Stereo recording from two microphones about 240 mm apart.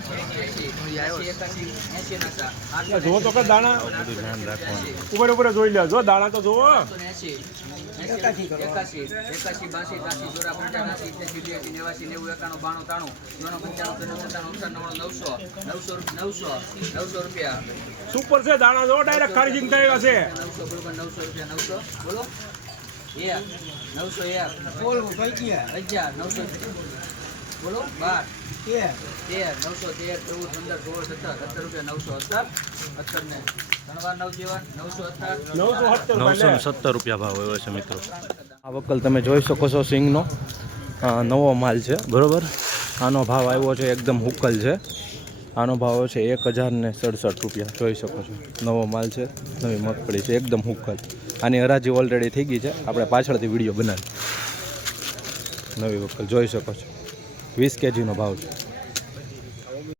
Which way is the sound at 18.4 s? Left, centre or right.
Right.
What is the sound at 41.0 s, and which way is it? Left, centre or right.
Speech, centre.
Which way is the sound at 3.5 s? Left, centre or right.
Right.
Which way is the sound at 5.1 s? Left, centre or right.
Centre.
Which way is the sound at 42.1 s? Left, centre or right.
Centre.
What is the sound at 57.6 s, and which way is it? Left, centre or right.
Speech, centre.